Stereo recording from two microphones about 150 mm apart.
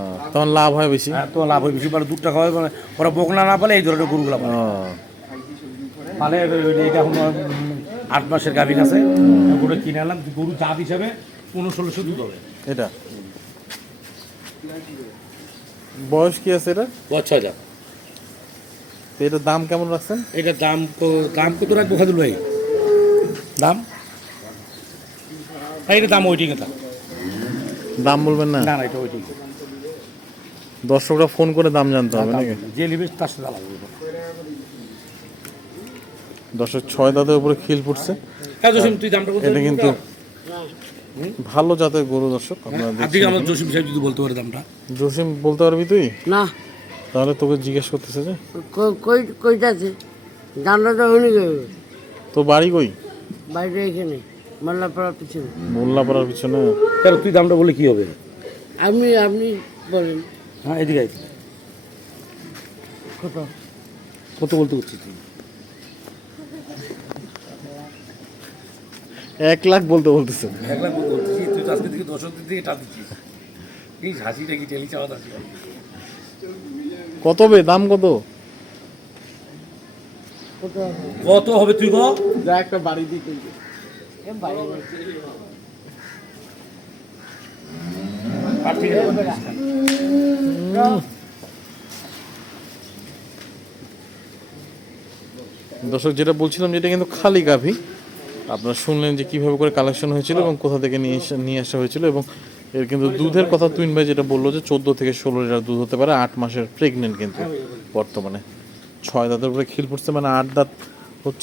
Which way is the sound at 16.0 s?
10° right (ahead or behind).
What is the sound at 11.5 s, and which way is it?
Speech, 70° right (ahead or behind).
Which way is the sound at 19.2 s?
15° right (ahead or behind).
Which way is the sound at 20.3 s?
65° right (ahead or behind).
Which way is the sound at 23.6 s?
50° right (ahead or behind).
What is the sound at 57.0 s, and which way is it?
Speech, 25° left (ahead or behind).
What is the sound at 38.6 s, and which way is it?
A man's voice, 90° right.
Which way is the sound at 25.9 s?
60° right (ahead or behind).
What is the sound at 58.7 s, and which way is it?
Speech, 90° right.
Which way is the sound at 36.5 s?
15° right (ahead or behind).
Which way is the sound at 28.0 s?
15° right (ahead or behind).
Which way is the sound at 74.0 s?
25° right (ahead or behind).